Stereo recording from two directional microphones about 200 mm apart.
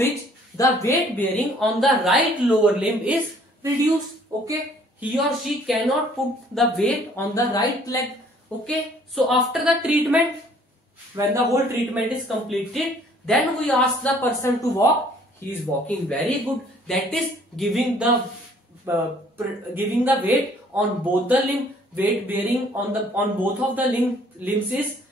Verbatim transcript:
which the weight bearing on the right lower limb is reduced. Okay, he or she cannot put the weight on the right leg. Okay, so after the treatment, when the whole treatment is completed, then we ask the person to walk. He is walking very good. That is giving the uh, giving the weight on both the limb. Weight bearing on the on both of the limb, limbs is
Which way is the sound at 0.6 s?
10° left (ahead or behind).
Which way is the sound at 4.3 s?
20° right (ahead or behind).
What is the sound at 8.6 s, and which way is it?
A woman's voice, centre (ahead or behind).